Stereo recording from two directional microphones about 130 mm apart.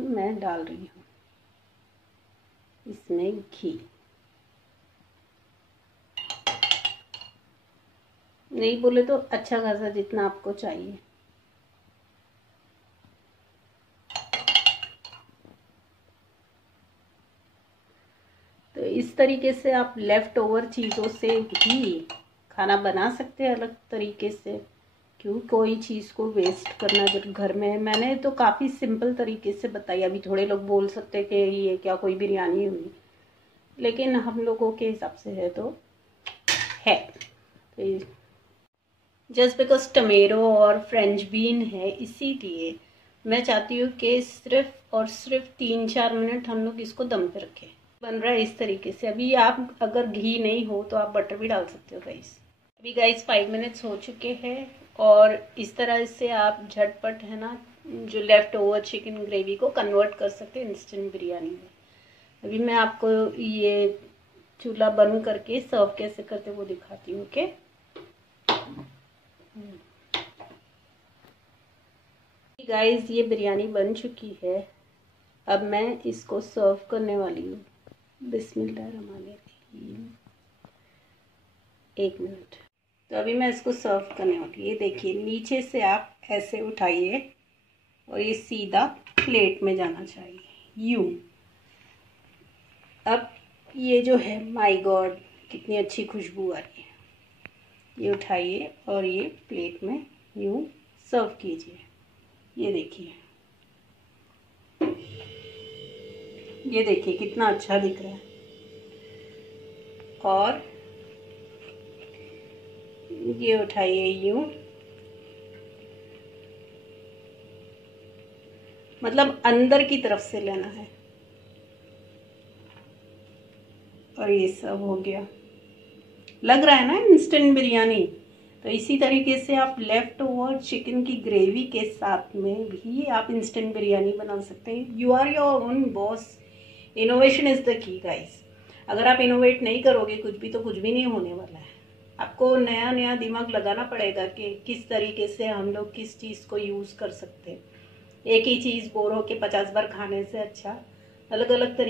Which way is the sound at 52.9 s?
10° right (ahead or behind).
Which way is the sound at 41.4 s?
15° right (ahead or behind).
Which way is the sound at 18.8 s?
10° right (ahead or behind).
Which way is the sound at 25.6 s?
15° right (ahead or behind).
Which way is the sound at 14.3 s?
10° right (ahead or behind).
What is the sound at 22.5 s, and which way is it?
Cutlery, 15° right (ahead or behind).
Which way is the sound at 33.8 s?
15° right (ahead or behind).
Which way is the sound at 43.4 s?
15° right (ahead or behind).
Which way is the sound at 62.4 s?
10° right (ahead or behind).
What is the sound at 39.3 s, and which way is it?
Speech, 15° right (ahead or behind).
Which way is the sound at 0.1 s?
10° right (ahead or behind).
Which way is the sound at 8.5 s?
10° right (ahead or behind).